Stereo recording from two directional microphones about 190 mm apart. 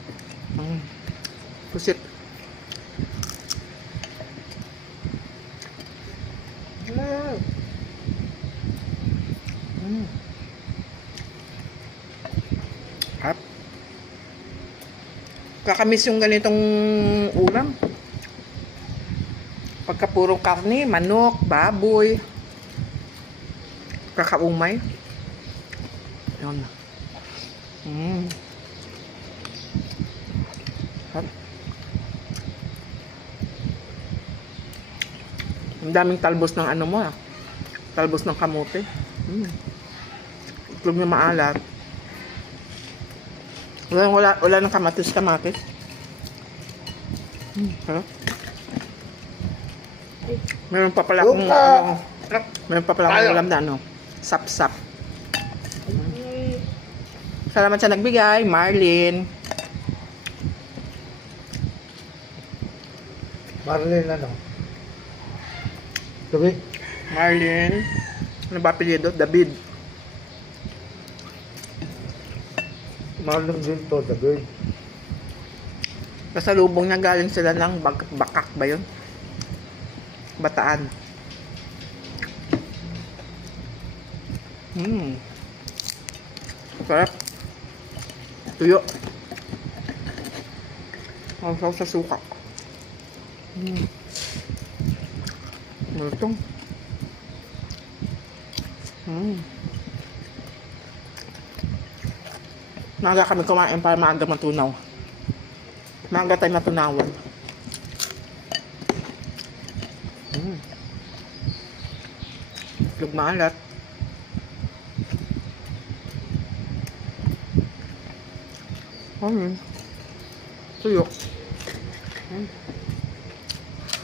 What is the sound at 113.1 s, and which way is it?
Speech, 15° right (ahead or behind).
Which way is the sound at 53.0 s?
Centre (ahead or behind).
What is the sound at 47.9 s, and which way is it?
Speech, 20° right (ahead or behind).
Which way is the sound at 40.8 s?
20° right (ahead or behind).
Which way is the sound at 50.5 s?
70° left (ahead or behind).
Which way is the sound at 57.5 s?
15° right (ahead or behind).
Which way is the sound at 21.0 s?
15° right (ahead or behind).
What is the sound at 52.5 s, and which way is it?
Speech, 20° right (ahead or behind).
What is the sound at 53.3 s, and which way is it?
Speech, 15° right (ahead or behind).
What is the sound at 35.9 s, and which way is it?
A man's voice, 15° right (ahead or behind).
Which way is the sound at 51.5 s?
5° left (ahead or behind).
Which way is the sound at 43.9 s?
20° right (ahead or behind).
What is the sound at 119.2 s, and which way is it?
Speech, 20° right (ahead or behind).